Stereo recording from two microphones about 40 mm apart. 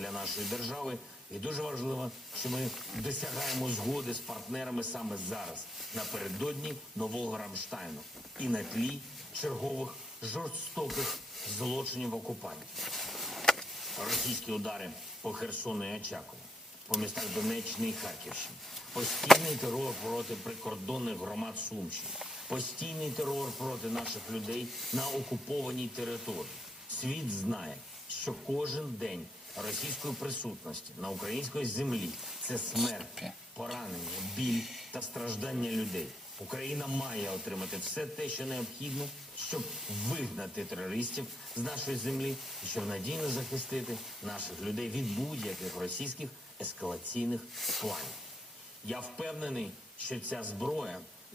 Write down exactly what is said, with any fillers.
для нашої держави. І дуже важливо, що ми досягаємо згоди з партнерами саме зараз, напередодні нового Рамштайну і на тлі чергових жорстоких злочинів окупантів. Російські удари по Херсону і Очакову, по містах Донеччини і Харківщини, постійний терор проти прикордонних громад Сумщини, постійний терор проти наших людей на окупованій території. Світ знає, що кожен день російської присутності на українській землі – це смерть, поранення, біль та страждання людей. Україна має отримати все те, що необхідно, щоб вигнати терористів з нашої землі і щоб надійно захистити наших людей від будь-яких російських ескалаційних планів. Я впевнений, що ця зброя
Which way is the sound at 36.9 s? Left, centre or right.
Centre.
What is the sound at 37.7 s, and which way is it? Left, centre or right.
Speech, centre.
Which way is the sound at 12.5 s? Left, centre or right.
Centre.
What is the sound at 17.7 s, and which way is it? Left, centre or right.
Speech, centre.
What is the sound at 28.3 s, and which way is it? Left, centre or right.
Speech, centre.